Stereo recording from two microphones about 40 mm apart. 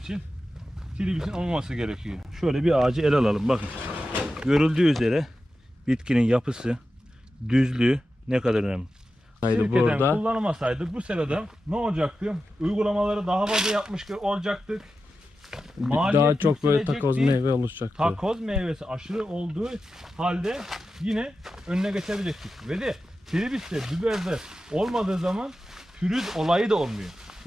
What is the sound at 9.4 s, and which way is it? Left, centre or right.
Speech, right.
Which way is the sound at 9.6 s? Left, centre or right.
Right.